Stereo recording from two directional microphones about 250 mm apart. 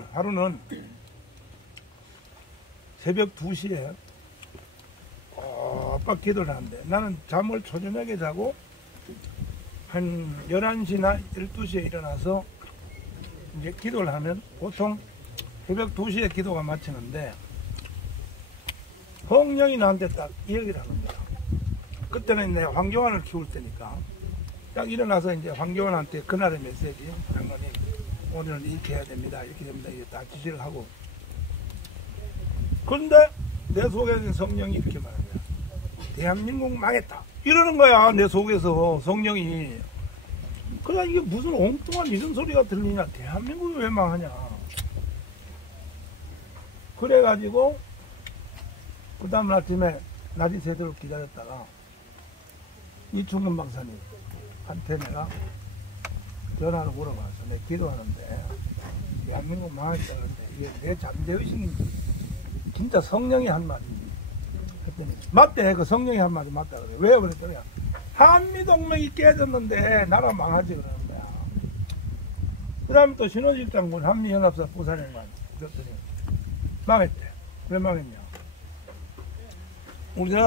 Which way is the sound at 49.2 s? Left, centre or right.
Centre.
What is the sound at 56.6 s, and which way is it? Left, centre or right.
Speech, left.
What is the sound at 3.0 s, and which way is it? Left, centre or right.
Speech, centre.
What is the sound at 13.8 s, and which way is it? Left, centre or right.
Speech, centre.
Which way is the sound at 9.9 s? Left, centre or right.
Centre.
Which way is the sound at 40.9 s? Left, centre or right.
Centre.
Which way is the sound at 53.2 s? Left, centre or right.
Centre.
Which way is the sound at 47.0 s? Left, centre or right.
Centre.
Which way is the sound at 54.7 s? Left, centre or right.
Left.